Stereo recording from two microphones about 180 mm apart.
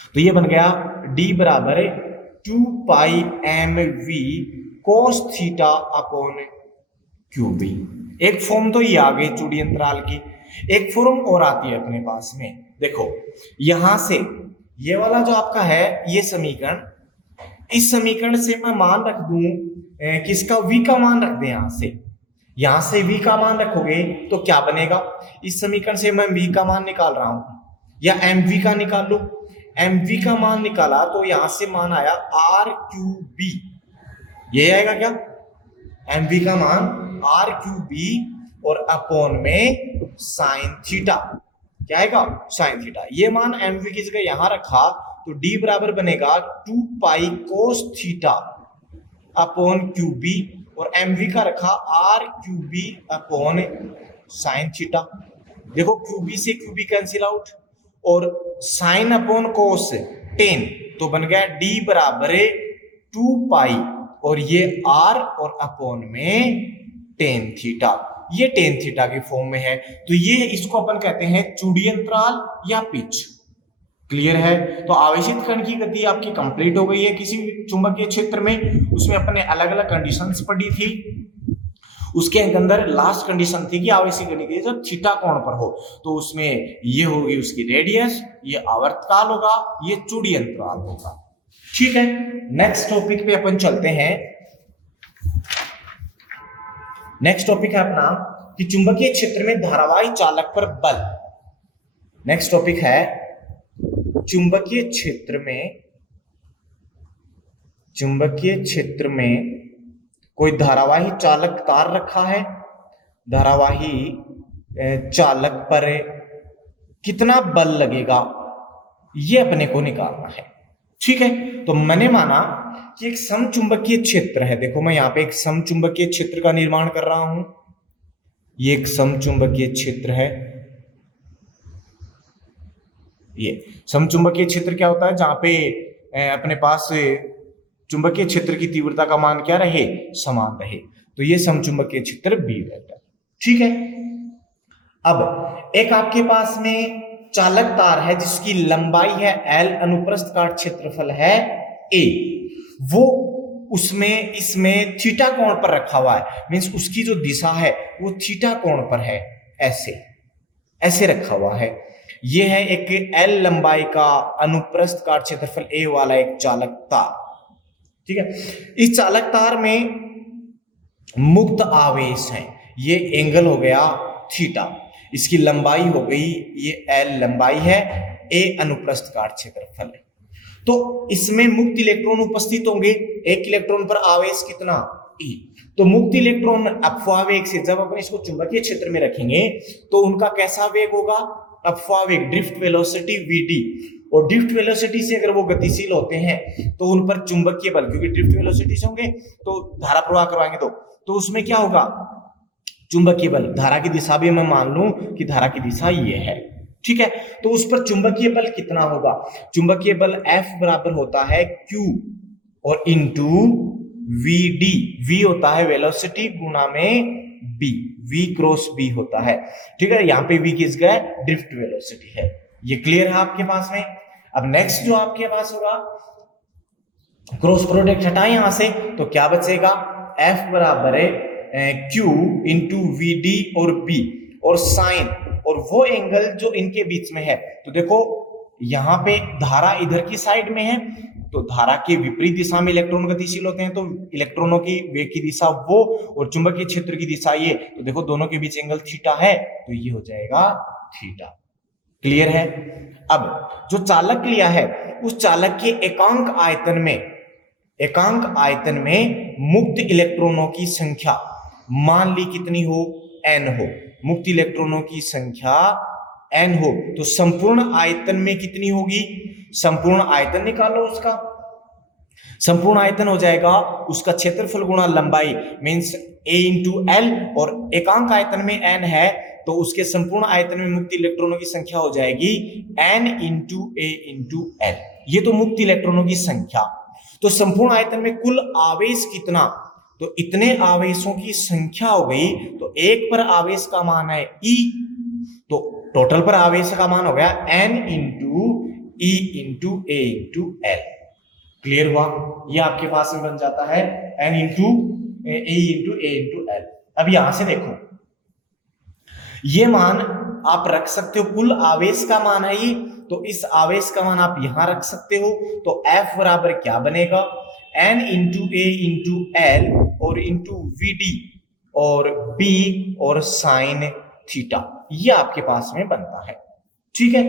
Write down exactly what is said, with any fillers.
तो ये बन गया डी बराबर to pi M we cos theta upon Q B. एक फॉर्म तो ये आ गई चूड़ी अंतराल की। एक फॉर्म और आती है अपने पास में, देखो यहां से ये वाला जो आपका है ये समीकरण, इस समीकरण से मैं मान रख दूं किसका, v का मान रख दे। यहां से यहां से v का मान रखोगे तो क्या बनेगा, इस समीकरण से मैं v का मान निकाल रहा हूं या mv का निकाल लो। mv का मान निकाला तो यहां से मान आया आर क्यू बी, ये आएगा क्या, mv का मान आर क्यू बी और अपॉन में साइन थीटा, क्या आएगा साइन थीटा। ये मान mv की जगह यहां रखा तो d बराबर बनेगा to pi cos theta upon Q B और mv का रखा are Q B upon sine theta. देखो क्यू बी से क्यू बी कैंसिल आउट और साइन अपॉन कोस टेन, तो बन गया d बराबर टू पाई और ये r और अपॉन में टेन थीटा। ये टेन थीटा के फॉर्म में है, तो ये इसको अपन कहते हैं चूड़ी अंतराल या पिच। क्लियर है। तो आवेशित कण की गति आपकी कंप्लीट हो गई है किसी चुंबकीय क्षेत्र में। उसमें अपन ने अलग अलग कंडीशंस पढ़ी थी। उसके अंदर लास्ट कंडीशन थी कि आवेशित कण की जब थीटा कोण पर हो तो उसमें ये होगी उसकी रेडियस, ये आवर्तकाल होगा, ये चूड़ी अंतराल होगा। ठीक है, नेक्स्ट टॉपिक पे अपन चलते हैं। नेक्स्ट टॉपिक है अपना कि चुंबकीय क्षेत्र में धारावाही चालक पर बल। नेक्स्ट टॉपिक है चुंबकीय क्षेत्र में चुंबकीय क्षेत्र में कोई धारावाही चालक तार रखा है, धारावाही चालक पर कितना बल लगेगा ये अपने को निकालना है। ठीक है, तो मैंने माना कि एक समचुंबकीय क्षेत्र है। देखो मैं यहां पे एक समचुंबकीय क्षेत्र का निर्माण कर रहा हूं। ये एक समचुंबकीय क्षेत्र है। ये समचुंबकीय क्षेत्र क्या होता है, जहां पे अपने पास चुंबकीय क्षेत्र की तीव्रता का मान क्या रहे, समान रहे। तो ये समचुंबकीय क्षेत्र बी वेक्टर। ठीक है, अब एक आपके पास में चालक तार है जिसकी लंबाई है एल, अनुप्रस्थ काट क्षेत्रफल है ए, वो उसमें इसमें थीटा कोण पर रखा हुआ है। मींस उसकी जो दिशा है वो थीटा कोण पर है, ऐसे ऐसे रखा हुआ है। ये है एक एल लंबाई का अनुप्रस्थ काट क्षेत्रफल ए वाला एक चालक तार। ठीक है, इस चालक तार में मुक्त आवेश है, ये एंगल हो गया थीटा। इसकी लंबाई हो गई, ये एल लंबाई है, ए अनुप्रस्थ काट क्षेत्रफल है। तो इसमें मुक्त इलेक्ट्रॉन उपस्थित होंगे, एक इलेक्ट्रॉन पर आवेश कितना ई। तो मुक्त इलेक्ट्रॉन अपवाह वेग से जब अपन इसको चुंबकीय क्षेत्र में रखेंगे तो उनका कैसा वेग होगा, अपवाह वेग, ड्रिफ्ट वेलोसिटी वीडी। और ड्रिफ्ट वेलोसिटी से अगर वो गतिशील होते हैं तो उन पर चुंबकीय बल, क्योंकि ड्रिफ्ट वेलोसिटी से होंगे तो धारा प्रवाह करवाएंगे तो तो उसमें क्या होगा, चुंबकीय बल। धारा की दिशा भी मैं मान लूं कि धारा की दिशा ये है, ठीक है। तो उस पर चुंबकीय बल कितना होगा, चुंबकीय बल F बराबर होता है Q और इंटू वी डी। V होता है वेलोसिटी गुना में B, V क्रॉस B होता है, ठीक है। यहाँ पे V किस गए, ड्रिफ्ट वेलोसिटी है। ये क्लियर है आपके पास में। अब नेक्स्ट जो आपके पास होगा, क्रॉस प्रोडक्ट हटाएं यहां से तो क्या बचेगा, F बराबर है Q इंटू वी डी और B और साइन और वो एंगल जो इनके बीच में है। तो देखो यहाँ पे धारा इधर की साइड में है तो धारा के विपरीत दिशा में इलेक्ट्रॉन गतिशील होते हैं, तो इलेक्ट्रॉनों की वेग की दिशा वो और चुंबकीय क्षेत्र की दिशा ये। तो देखो दोनों के बीच एंगल थीटा है तो ये हो जाएगा थीटा। क्लियर है। अब जो चालक लिया है उस चालक के एकांक आयतन में एकांक आयतन में मुक्त इलेक्ट्रॉनों की संख्या मान ली कितनी हो, n हो। मुक्त इलेक्ट्रॉनों की संख्या n हो तो संपूर्ण आयतन में कितनी होगी, संपूर्ण आयतन निकालो उसका। संपूर्ण आयतन हो जाएगा उसका क्षेत्रफल गुणा लंबाई मींस a इंटू एल, और एकांक आयतन में n है तो उसके संपूर्ण आयतन में मुक्त इलेक्ट्रॉनों की संख्या हो जाएगी n इंटू ए इंटू एल। ये तो मुक्त इलेक्ट्रॉनों की संख्या। तो संपूर्ण आयतन में कुल आवेश कितना, तो इतने आवेशों की संख्या हो गई। तो एक पर आवेश का मान है E, तो टोटल पर आवेश का मान हो गया n इंटू ई इंटू ए इंटू एल। क्लियर हुआ। ये आपके पास में बन जाता है n इंटू ए इंटू ए इंटू एल। अब यहां से देखो ये मान आप रख सकते हो, कुल आवेश का मान है ये, तो इस आवेश का मान आप यहां रख सकते हो। तो F बराबर क्या बनेगा, n इंटू ए इंटू एल और इंटू वी डी और B और साइन थीटा। ये आपके पास में बनता है, ठीक है।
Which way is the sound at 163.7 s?
40° left (ahead or behind).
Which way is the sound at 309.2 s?
40° left (ahead or behind).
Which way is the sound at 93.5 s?
40° left (ahead or behind).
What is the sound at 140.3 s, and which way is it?
Speech, 40° left (ahead or behind).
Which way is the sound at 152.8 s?
45° left (ahead or behind).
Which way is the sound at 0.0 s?
40° left (ahead or behind).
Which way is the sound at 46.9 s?
40° left (ahead or behind).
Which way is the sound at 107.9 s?
50° left (ahead or behind).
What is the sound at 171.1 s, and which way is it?
A man's voice, 50° left (ahead or behind).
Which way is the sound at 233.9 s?
50° left (ahead or behind).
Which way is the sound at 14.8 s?
45° left (ahead or behind).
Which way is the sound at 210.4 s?
50° left (ahead or behind).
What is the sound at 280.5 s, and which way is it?
A man's voice, 40° left (ahead or behind).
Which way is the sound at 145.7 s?
45° left (ahead or behind).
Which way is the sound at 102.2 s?
50° left (ahead or behind).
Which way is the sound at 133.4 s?
35° left (ahead or behind).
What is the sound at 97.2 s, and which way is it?
Speech, 45° left (ahead or behind).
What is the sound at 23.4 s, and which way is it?
A man's voice, 50° left (ahead or behind).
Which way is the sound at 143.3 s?
45° left (ahead or behind).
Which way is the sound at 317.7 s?
40° left (ahead or behind).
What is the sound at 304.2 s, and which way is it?
A man's voice, 35° left (ahead or behind).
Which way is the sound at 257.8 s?
45° left (ahead or behind).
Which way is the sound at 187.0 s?
45° left (ahead or behind).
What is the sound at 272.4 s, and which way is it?
A man's voice, 40° left (ahead or behind).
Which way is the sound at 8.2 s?
35° left (ahead or behind).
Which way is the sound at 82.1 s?
35° left (ahead or behind).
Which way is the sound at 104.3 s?
50° left (ahead or behind).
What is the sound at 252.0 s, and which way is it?
A man's voice, 40° left (ahead or behind).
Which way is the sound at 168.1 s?
50° left (ahead or behind).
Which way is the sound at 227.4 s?
45° left (ahead or behind).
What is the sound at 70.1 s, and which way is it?
A man's voice, 40° left (ahead or behind).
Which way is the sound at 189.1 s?
35° left (ahead or behind).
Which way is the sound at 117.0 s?
45° left (ahead or behind).